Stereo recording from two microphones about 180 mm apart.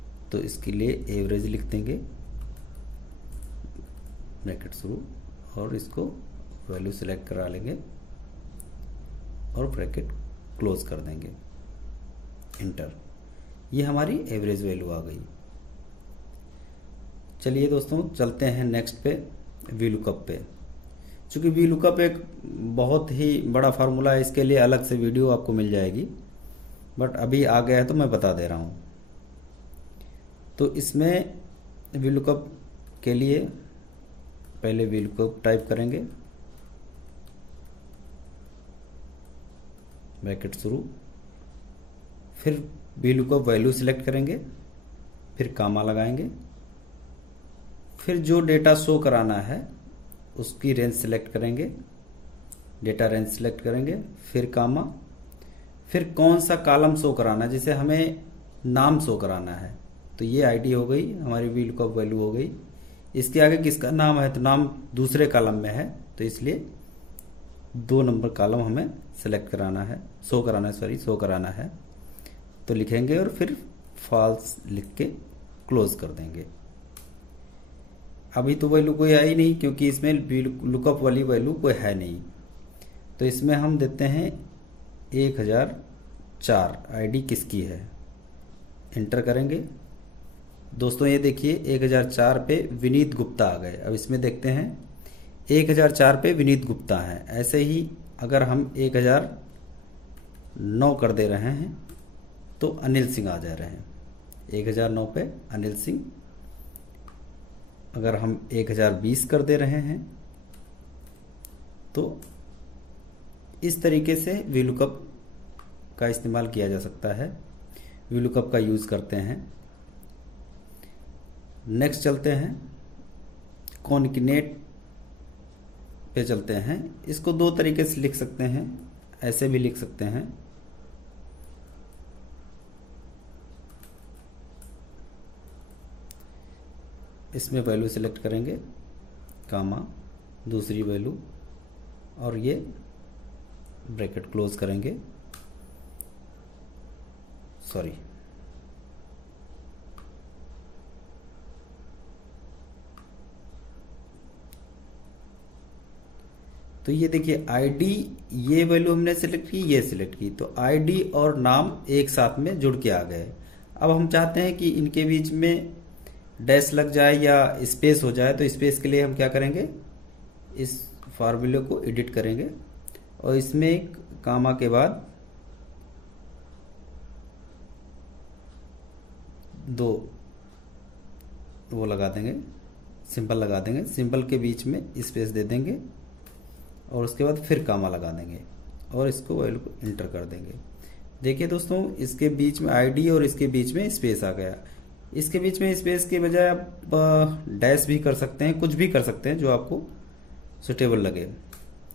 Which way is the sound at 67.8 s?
50° left (ahead or behind).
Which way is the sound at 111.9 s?
55° left (ahead or behind).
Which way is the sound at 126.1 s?
55° left (ahead or behind).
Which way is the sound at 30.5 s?
55° left (ahead or behind).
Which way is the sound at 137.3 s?
55° left (ahead or behind).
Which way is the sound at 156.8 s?
55° left (ahead or behind).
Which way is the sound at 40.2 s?
55° left (ahead or behind).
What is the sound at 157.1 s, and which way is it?
Speech, 55° left (ahead or behind).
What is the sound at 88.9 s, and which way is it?
Speech, 55° left (ahead or behind).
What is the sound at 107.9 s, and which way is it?
Speech, 55° left (ahead or behind).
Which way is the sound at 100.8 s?
55° left (ahead or behind).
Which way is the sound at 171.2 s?
55° left (ahead or behind).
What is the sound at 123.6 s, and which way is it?
Speech, 55° left (ahead or behind).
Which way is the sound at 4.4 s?
55° left (ahead or behind).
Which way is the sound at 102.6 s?
55° left (ahead or behind).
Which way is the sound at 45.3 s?
55° left (ahead or behind).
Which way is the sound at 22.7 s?
50° left (ahead or behind).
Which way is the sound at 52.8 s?
55° left (ahead or behind).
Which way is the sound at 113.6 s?
55° left (ahead or behind).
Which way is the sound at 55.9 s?
55° left (ahead or behind).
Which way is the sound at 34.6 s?
55° left (ahead or behind).